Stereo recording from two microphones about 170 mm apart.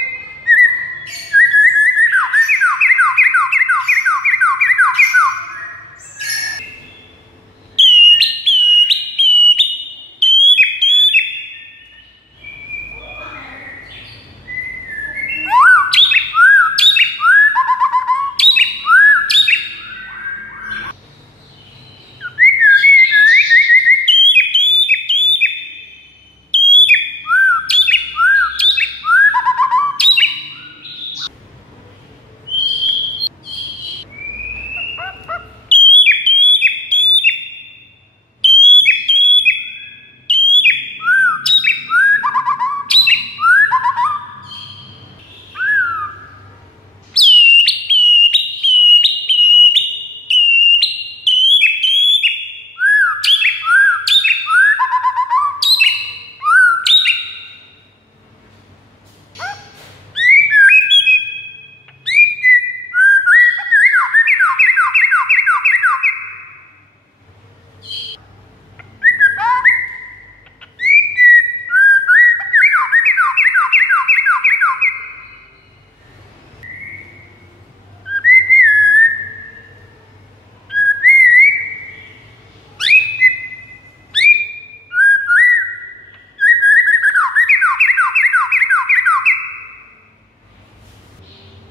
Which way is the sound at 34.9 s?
10° left (ahead or behind).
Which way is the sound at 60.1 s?
5° left (ahead or behind).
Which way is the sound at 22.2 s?
5° left (ahead or behind).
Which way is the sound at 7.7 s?
Centre (ahead or behind).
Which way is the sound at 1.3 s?
Centre (ahead or behind).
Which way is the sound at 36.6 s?
10° left (ahead or behind).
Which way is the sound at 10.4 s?
5° left (ahead or behind).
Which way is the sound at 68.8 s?
5° left (ahead or behind).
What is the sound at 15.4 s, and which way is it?
Chirp tone, 5° left (ahead or behind).